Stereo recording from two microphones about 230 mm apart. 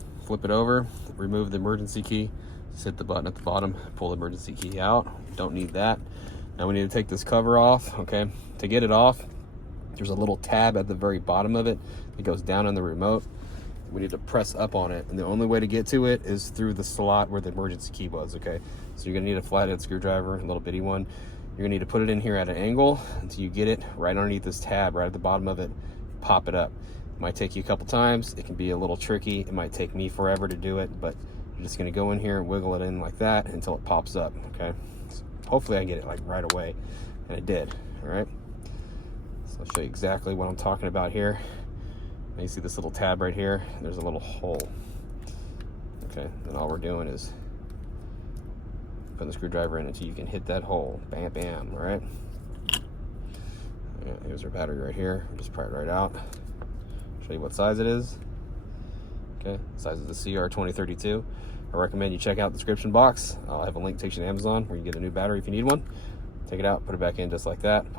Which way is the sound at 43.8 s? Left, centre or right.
Centre.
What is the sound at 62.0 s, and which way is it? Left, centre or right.
Speech, centre.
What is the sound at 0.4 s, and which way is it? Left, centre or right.
Speech, left.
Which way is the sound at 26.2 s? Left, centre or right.
Centre.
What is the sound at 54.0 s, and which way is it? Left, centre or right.
Speech, centre.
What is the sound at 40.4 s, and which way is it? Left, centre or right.
Speech, centre.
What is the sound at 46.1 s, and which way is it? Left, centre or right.
Speech, centre.